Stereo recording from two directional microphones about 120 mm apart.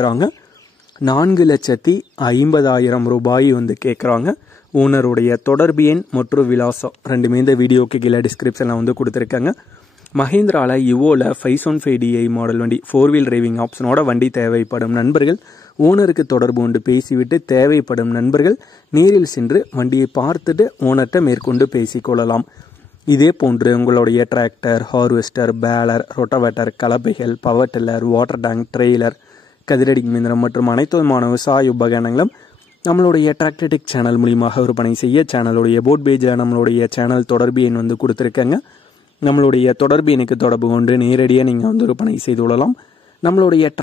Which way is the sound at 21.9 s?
35° left (ahead or behind).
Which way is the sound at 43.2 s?
40° left (ahead or behind).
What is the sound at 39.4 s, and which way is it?
A man's voice, 50° left (ahead or behind).